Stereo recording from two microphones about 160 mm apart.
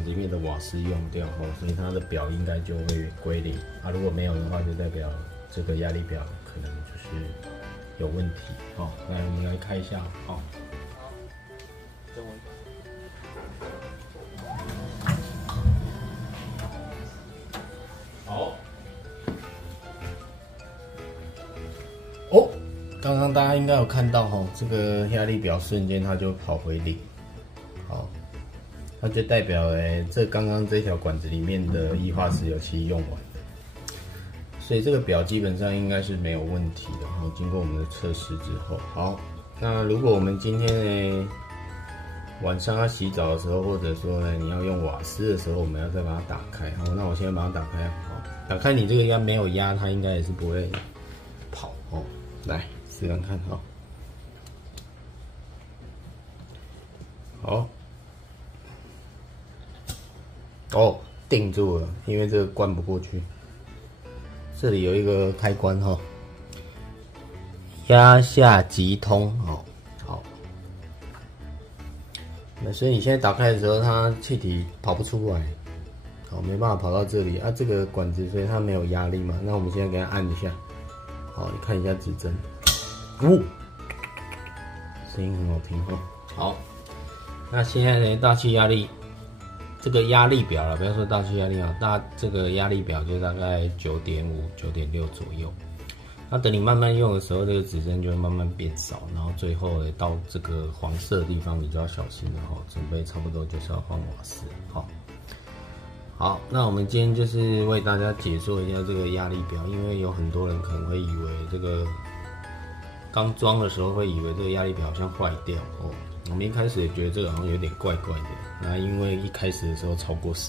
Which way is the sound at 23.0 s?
25° right (ahead or behind).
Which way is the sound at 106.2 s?
25° right (ahead or behind).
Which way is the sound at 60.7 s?
15° right (ahead or behind).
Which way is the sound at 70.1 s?
20° right (ahead or behind).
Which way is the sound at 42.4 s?
20° right (ahead or behind).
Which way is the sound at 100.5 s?
25° right (ahead or behind).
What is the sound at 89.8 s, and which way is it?
Speech, 35° right (ahead or behind).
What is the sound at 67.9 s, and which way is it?
Speech, 30° right (ahead or behind).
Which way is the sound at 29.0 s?
20° right (ahead or behind).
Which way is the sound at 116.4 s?
25° right (ahead or behind).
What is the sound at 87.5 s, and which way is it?
Speech, 20° right (ahead or behind).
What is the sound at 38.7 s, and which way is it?
Speech, 15° right (ahead or behind).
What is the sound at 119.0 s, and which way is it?
Speech, 35° right (ahead or behind).